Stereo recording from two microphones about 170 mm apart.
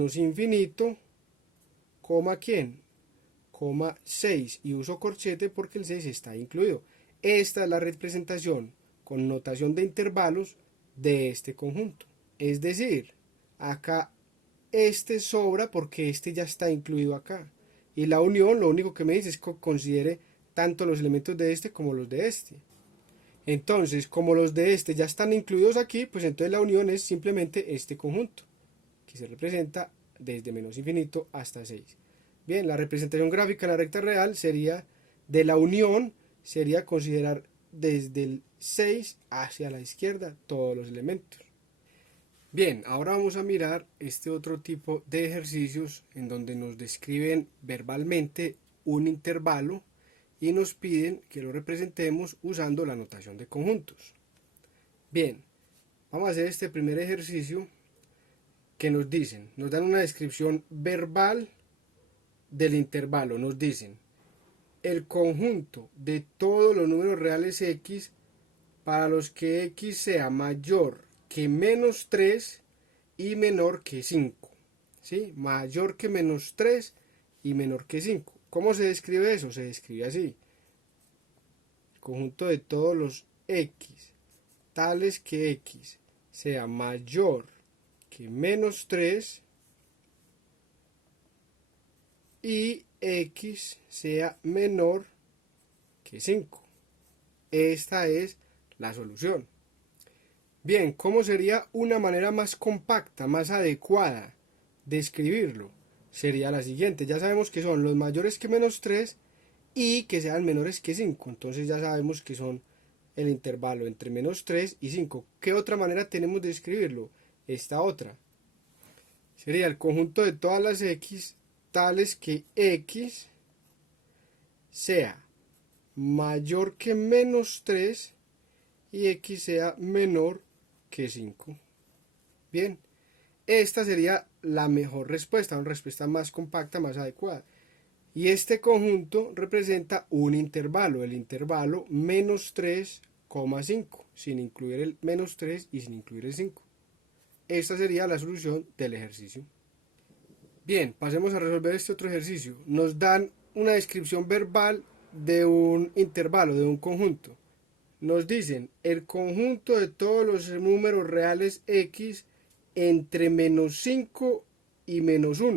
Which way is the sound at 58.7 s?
60° right (ahead or behind).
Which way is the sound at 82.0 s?
50° right (ahead or behind).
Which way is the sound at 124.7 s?
50° right (ahead or behind).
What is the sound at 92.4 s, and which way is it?
Speech, 50° right (ahead or behind).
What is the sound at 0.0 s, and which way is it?
Speech, 50° right (ahead or behind).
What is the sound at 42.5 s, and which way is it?
Speech, 60° right (ahead or behind).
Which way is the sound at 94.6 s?
50° right (ahead or behind).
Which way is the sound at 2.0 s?
50° right (ahead or behind).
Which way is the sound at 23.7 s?
50° right (ahead or behind).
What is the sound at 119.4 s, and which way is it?
Speech, 55° right (ahead or behind).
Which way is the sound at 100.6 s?
55° right (ahead or behind).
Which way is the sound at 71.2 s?
65° right (ahead or behind).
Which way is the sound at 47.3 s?
60° right (ahead or behind).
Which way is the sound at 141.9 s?
55° right (ahead or behind).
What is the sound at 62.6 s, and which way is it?
Speech, 60° right (ahead or behind).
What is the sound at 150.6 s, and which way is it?
Speech, 60° right (ahead or behind).